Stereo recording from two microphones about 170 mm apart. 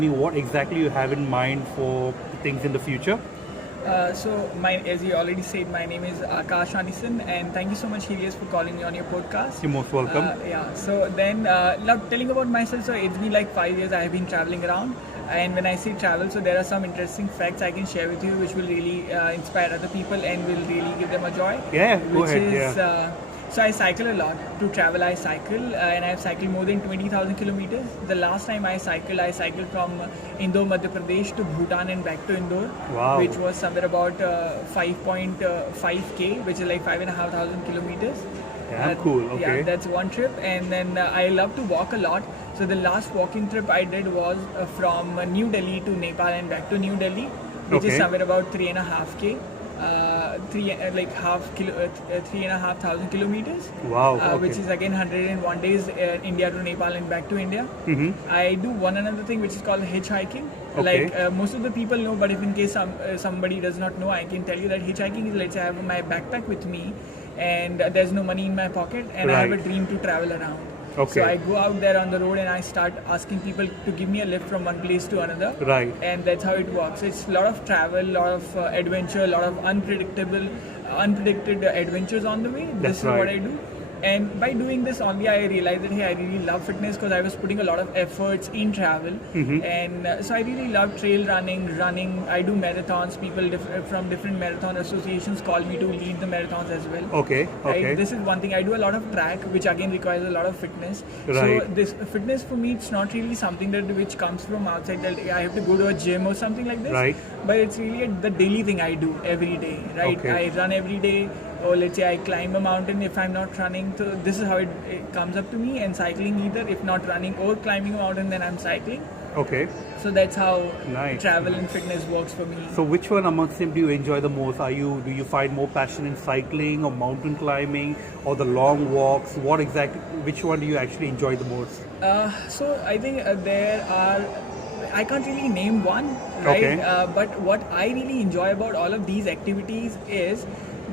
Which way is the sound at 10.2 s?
60° left (ahead or behind).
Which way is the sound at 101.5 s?
60° left (ahead or behind).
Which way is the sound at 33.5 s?
60° left (ahead or behind).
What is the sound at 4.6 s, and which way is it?
Speech, 65° left (ahead or behind).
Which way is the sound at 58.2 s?
60° left (ahead or behind).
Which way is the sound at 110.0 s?
65° left (ahead or behind).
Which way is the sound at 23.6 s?
60° left (ahead or behind).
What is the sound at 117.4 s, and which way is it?
Speech, 60° left (ahead or behind).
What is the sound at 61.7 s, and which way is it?
A man's voice, 60° left (ahead or behind).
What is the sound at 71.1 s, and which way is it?
A man's voice, 60° left (ahead or behind).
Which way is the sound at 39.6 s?
65° left (ahead or behind).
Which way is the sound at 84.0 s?
60° left (ahead or behind).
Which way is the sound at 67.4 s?
60° left (ahead or behind).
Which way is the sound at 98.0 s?
60° left (ahead or behind).